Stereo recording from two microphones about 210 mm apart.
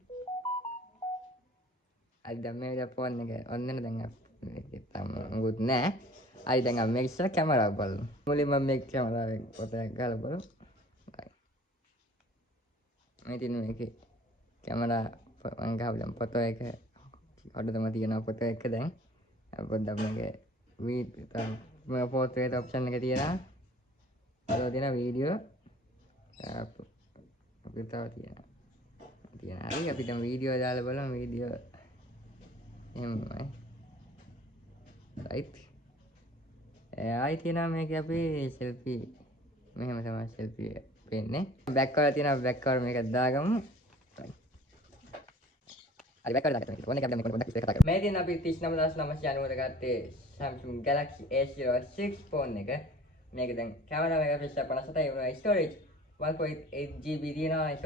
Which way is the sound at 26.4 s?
20° left (ahead or behind).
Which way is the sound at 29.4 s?
20° left (ahead or behind).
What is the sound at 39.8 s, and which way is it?
Speech, 15° left (ahead or behind).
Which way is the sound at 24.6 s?
25° left (ahead or behind).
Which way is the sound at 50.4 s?
40° left (ahead or behind).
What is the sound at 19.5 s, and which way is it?
Speech, 20° left (ahead or behind).